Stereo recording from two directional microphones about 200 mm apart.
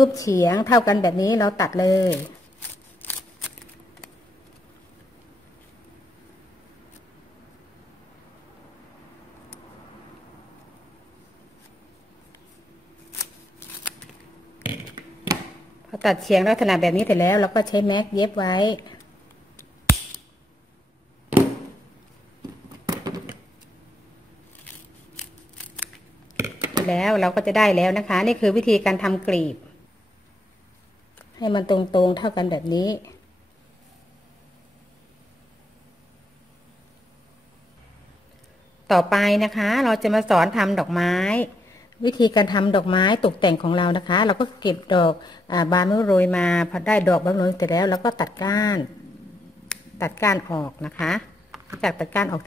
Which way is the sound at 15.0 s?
25° right (ahead or behind).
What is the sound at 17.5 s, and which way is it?
A woman's voice, 20° left (ahead or behind).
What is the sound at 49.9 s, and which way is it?
Speech, 15° left (ahead or behind).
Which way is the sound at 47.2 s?
20° left (ahead or behind).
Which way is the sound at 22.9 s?
20° right (ahead or behind).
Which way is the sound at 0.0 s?
20° left (ahead or behind).